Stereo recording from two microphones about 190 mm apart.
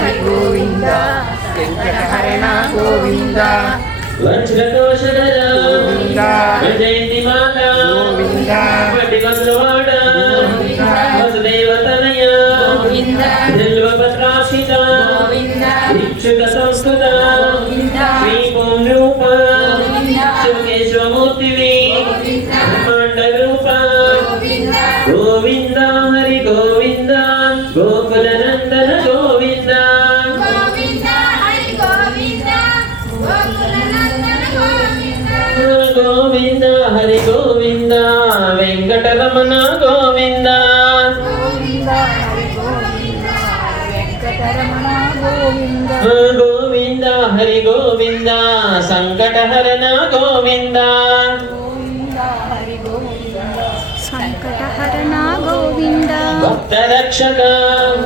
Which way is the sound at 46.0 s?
10° right (ahead or behind).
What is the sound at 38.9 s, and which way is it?
Music, 10° right (ahead or behind).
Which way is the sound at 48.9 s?
20° right (ahead or behind).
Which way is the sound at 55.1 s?
Centre (ahead or behind).